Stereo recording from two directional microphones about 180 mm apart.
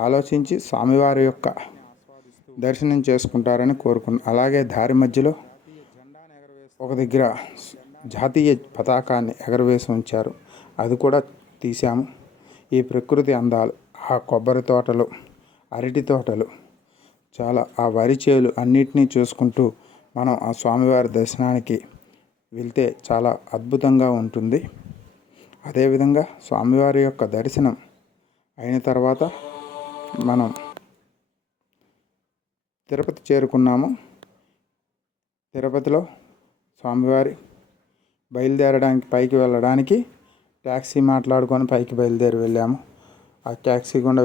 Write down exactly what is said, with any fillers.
ఆలోచించి స్వామివారి యొక్క దర్శనం చేసుకుంటారని కోరుకున్నాను. అలాగే దారి మధ్యలో ఒక దగ్గర జాతీయ పతాకాన్ని ఎగరవేసి ఉంచారు, అది కూడా తీసాము. ఈ ప్రకృతి అందాలు, ఆ కొబ్బరి తోటలు, అరటి తోటలు, చాలా ఆ వరి చేలు అన్నిటినీ చూసుకుంటూ మనం ఆ స్వామివారి దర్శనానికి వెళ్తే చాలా అద్భుతంగా ఉంటుంది. అదేవిధంగా స్వామివారి యొక్క దర్శనం అయిన తర్వాత మనం తిరుపతి చేరుకున్నాము. తిరుపతిలో స్వామివారి బయలుదేరడానికి పైకి వెళ్ళడానికి ట్యాక్సీ మాట్లాడుకొని పైకి బయలుదేరి వెళ్ళాము. ఆ ట్యాక్సీ గుండా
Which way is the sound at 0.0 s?
35° left (ahead or behind).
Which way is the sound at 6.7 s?
35° left (ahead or behind).